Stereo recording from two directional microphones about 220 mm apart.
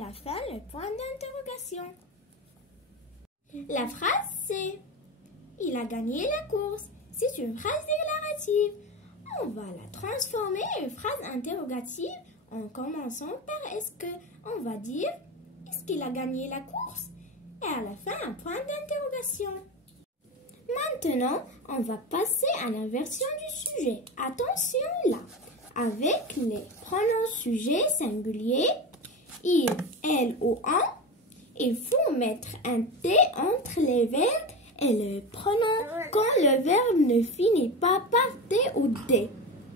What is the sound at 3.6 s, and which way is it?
Speech, 35° left (ahead or behind).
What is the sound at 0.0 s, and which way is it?
Speech, 25° left (ahead or behind).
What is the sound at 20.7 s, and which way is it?
A woman's voice, 30° left (ahead or behind).